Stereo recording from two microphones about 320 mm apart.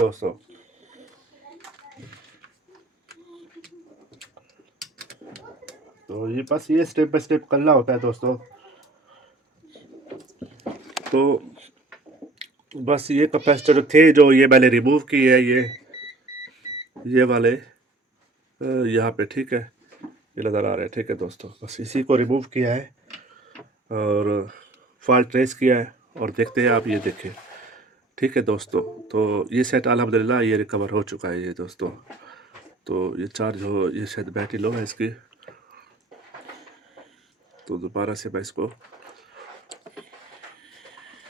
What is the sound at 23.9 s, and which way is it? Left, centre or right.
Speech, right.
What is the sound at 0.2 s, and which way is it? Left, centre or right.
Speech, right.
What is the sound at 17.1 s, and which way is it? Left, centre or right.
Speech, right.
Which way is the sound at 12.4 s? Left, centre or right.
Right.